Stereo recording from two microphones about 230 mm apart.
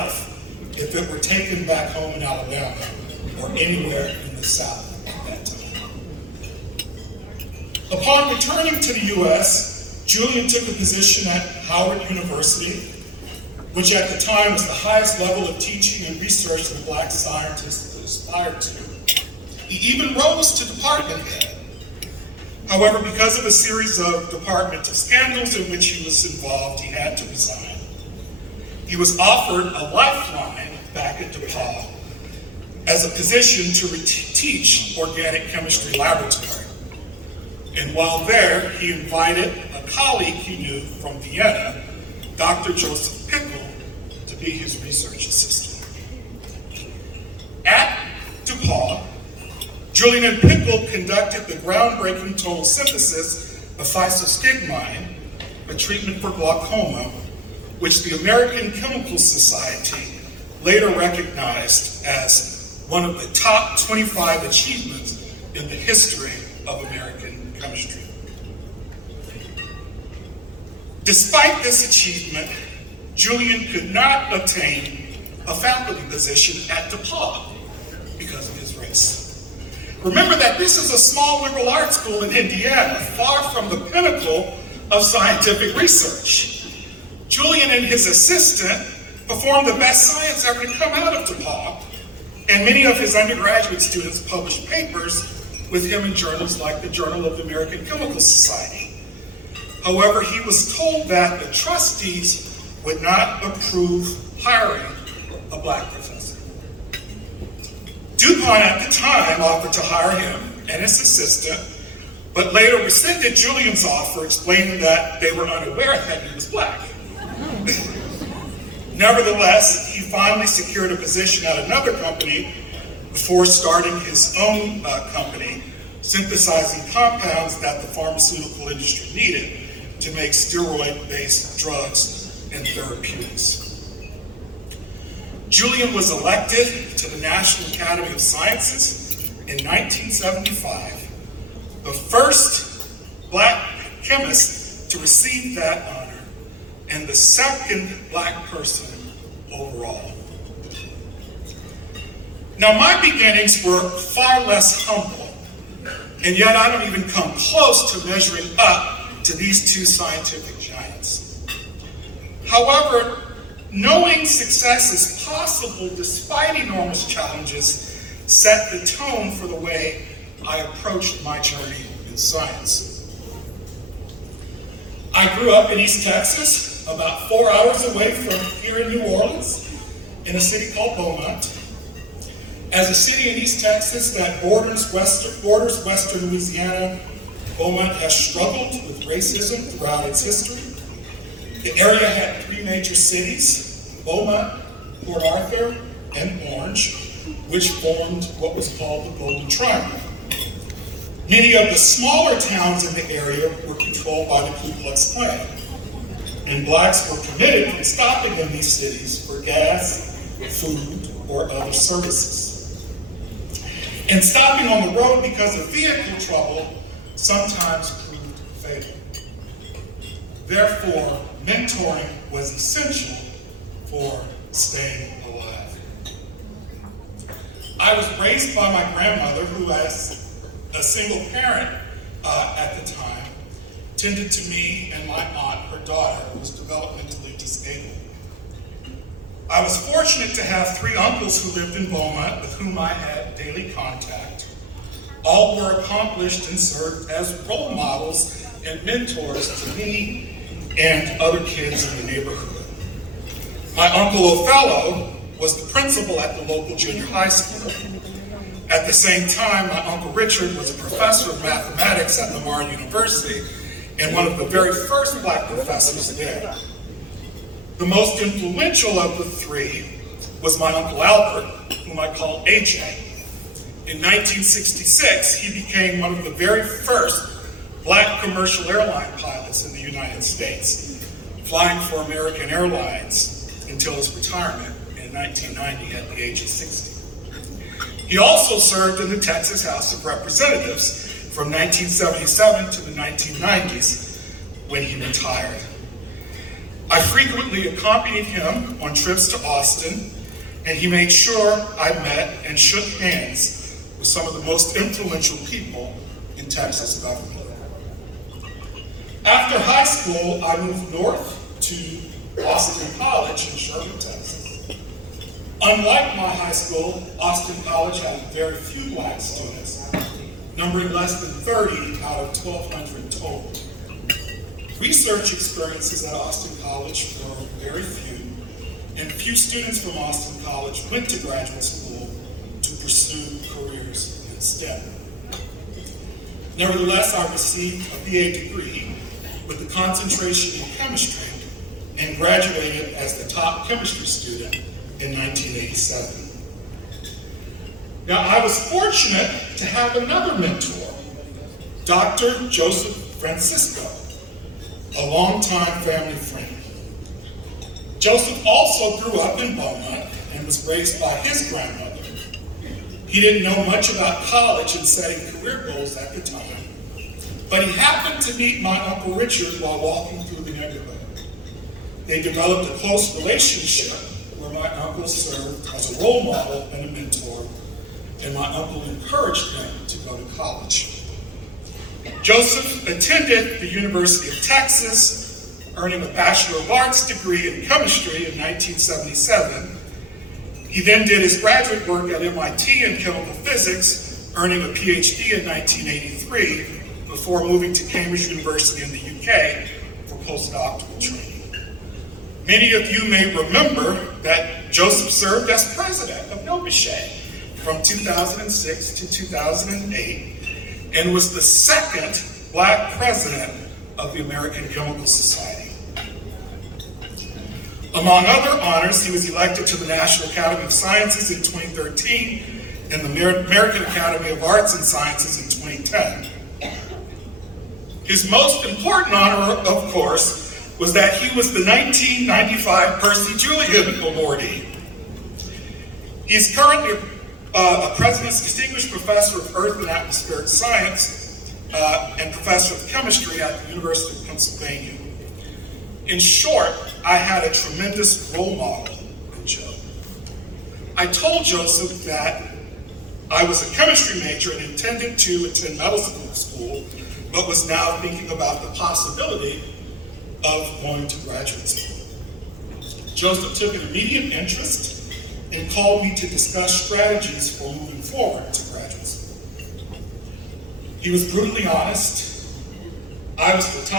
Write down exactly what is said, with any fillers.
if it were taken back home in Alabama or anywhere in the South at that time. Upon returning to the U S, Julian took a position at Howard University, which at the time was the highest level of teaching and research that a black scientist could aspire to. He even rose to department head. However, because of a series of departmental scandals in which he was involved, he had to resign. He was offered a lifeline back at DePaul as a position to teach organic chemistry laboratory. And while there, he invited a colleague he knew from Vienna, Doctor Joseph Pickle, to be his research assistant. At DePaul, Julian and Pickle conducted the groundbreaking total synthesis of physostigmine, a treatment for glaucoma, which the American Chemical Society later recognized as one of the top twenty-five achievements in the history of American chemistry. Despite this achievement, Julian could not obtain a faculty position at DePaul because of his race. Remember that this is a small liberal arts school in Indiana, far from the pinnacle of scientific research. Julian and his assistant performed the best science that could come out of DePaul, and many of his undergraduate students published papers with him in journals like the Journal of the American Chemical Society. However, he was told that the trustees would not approve hiring a black professor. DuPont at the time offered to hire him and his assistant, but later rescinded Julian's offer, explaining that they were unaware that he was black. Nevertheless, he finally secured a position at another company before starting his own uh, company, synthesizing compounds that the pharmaceutical industry needed to make steroid-based drugs and therapeutics. Julian was elected to the National Academy of Sciences in nineteen seventy-five, the first black chemist to receive that honor, and the second black person overall. Now, my beginnings were far less humble, and yet I don't even come close to measuring up to these two scientific giants. However, knowing success is possible despite enormous challenges set the tone for the way I approached my journey in science. I grew up in East Texas, about four hours away from here in New Orleans, in a city called Beaumont. As a city in East Texas that borders western, borders western Louisiana, Beaumont has struggled with racism throughout its history. The area had three major cities, Beaumont, Port Arthur, and Orange, which formed what was called the Golden Triangle. Many of the smaller towns in the area were controlled by the Ku Klux Klan, and blacks were committed from stopping in these cities for gas, food, or other services. And stopping on the road because of vehicle trouble sometimes proved fatal. Therefore, mentoring was essential for staying alive. I was raised by my grandmother, who as a single parent uh, at the time, tended to me and my aunt, her daughter, who was developmentally disabled. I was fortunate to have three uncles who lived in Beaumont with whom I had daily contact. All were accomplished and served as role models and mentors to me and other kids in the neighborhood. My Uncle Othello was the principal at the local junior high school. At the same time, my Uncle Richard was a professor of mathematics at Lamar University and one of the very first black professors there. The most influential of the three was my Uncle Albert, whom I call A J. In nineteen sixty-six, he became one of the very first black commercial airline pilots in the United States, flying for American Airlines until his retirement in nineteen ninety at the age of sixty. He also served in the Texas House of Representatives from nineteen seventy-seven to the nineteen nineties when he retired. I frequently accompanied him on trips to Austin, and he made sure I met and shook hands with some of the most influential people in Texas government. After high school, I moved north to Austin College in Sherman, Texas. Unlike my high school, Austin College had very few black students, numbering less than thirty out of twelve hundred total. Research experiences at Austin College were very few, and few students from Austin College went to graduate school to pursue careers in STEM. Nevertheless, I received a B A degree with a concentration in chemistry and graduated as the top chemistry student in nineteen eighty-seven. Now, I was fortunate to have another mentor, Doctor Joseph Francisco, a longtime family friend. Joseph also grew up in Beaumont and was raised by his grandmother. He didn't know much about college and setting career goals at the time, but he happened to meet my Uncle Richard while walking through the neighborhood. They developed a close relationship where my uncle served as a role model and a mentor, and my uncle encouraged him to go to college. Joseph attended the University of Texas, earning a Bachelor of Arts degree in chemistry in nineteen seventy-seven. He then did his graduate work at M I T in chemical physics, earning a P H D in nineteen eighty-three, before moving to Cambridge University in the U K for postdoctoral training. Many of you may remember that Joseph served as president of Novachet from two thousand six to two thousand eight, and was the second black president of the American Chemical Society. Among other honors, he was elected to the National Academy of Sciences in twenty thirteen and the American Academy of Arts and Sciences in twenty ten. His most important honor, of course, was that he was the nineteen ninety-five Percy Julian awardee. He's currently uh, a President's Distinguished Professor of Earth and Atmospheric Science uh, and Professor of Chemistry at the University of Pennsylvania. In short, I had a tremendous role model in Joe. I told Joseph that I was a chemistry major and intended to attend medical school, but was now thinking about the possibility of going to graduate school. Joseph took an immediate interest and called me to discuss strategies for moving forward to graduate school. He was brutally honest. I was the top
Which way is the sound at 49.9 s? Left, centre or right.
Centre.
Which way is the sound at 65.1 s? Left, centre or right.
Centre.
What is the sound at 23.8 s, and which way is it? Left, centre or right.
A man's voice, centre.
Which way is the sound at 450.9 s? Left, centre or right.
Centre.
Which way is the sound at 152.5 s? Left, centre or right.
Centre.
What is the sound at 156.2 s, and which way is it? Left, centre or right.
A man's voice, centre.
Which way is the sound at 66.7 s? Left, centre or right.
Centre.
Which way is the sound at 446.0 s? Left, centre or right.
Centre.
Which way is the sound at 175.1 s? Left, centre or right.
Right.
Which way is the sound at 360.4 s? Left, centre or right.
Right.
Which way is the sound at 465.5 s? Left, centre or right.
Right.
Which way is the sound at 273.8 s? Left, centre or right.
Centre.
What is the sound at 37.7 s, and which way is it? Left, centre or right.
A man's voice, centre.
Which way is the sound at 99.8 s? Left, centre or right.
Centre.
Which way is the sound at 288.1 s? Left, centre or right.
Centre.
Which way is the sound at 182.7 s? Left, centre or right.
Right.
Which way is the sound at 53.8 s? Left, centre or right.
Centre.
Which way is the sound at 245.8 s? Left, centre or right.
Centre.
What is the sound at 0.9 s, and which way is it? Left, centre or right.
A man's voice, right.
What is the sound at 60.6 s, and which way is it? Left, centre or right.
A man's voice, centre.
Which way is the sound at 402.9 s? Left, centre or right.
Centre.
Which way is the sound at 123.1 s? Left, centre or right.
Centre.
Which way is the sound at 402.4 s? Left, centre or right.
Centre.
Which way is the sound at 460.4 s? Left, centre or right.
Right.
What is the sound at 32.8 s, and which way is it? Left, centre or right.
A man's voice, centre.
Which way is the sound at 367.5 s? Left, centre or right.
Right.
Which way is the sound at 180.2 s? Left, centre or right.
Right.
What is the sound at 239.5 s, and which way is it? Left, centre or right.
A woman's voice, centre.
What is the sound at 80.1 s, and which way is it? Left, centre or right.
A woman's voice, centre.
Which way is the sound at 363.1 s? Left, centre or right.
Right.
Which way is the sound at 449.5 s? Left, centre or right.
Centre.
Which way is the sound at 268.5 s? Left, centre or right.
Centre.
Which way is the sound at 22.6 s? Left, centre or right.
Centre.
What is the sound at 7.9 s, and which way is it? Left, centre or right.
A man's voice, right.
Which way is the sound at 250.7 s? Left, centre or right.
Centre.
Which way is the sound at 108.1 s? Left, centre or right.
Centre.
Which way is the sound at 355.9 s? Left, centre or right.
Right.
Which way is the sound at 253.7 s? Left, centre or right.
Centre.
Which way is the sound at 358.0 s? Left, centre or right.
Right.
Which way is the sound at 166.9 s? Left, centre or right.
Centre.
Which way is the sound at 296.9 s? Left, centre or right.
Centre.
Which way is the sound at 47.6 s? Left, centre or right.
Centre.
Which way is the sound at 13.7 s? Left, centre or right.
Right.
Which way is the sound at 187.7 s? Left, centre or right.
Right.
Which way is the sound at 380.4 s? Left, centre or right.
Centre.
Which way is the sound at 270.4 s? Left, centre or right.
Centre.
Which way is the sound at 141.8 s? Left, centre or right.
Centre.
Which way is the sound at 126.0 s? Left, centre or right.
Centre.